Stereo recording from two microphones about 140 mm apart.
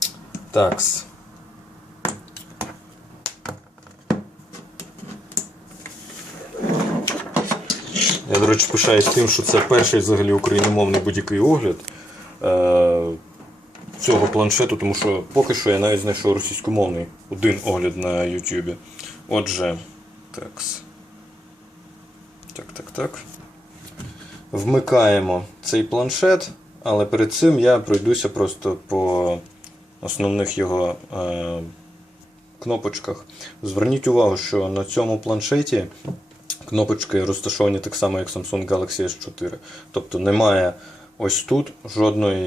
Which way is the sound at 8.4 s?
10° left (ahead or behind).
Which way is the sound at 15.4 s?
25° right (ahead or behind).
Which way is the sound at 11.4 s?
10° left (ahead or behind).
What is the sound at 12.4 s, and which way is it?
Speech, 10° right (ahead or behind).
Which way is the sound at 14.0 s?
5° right (ahead or behind).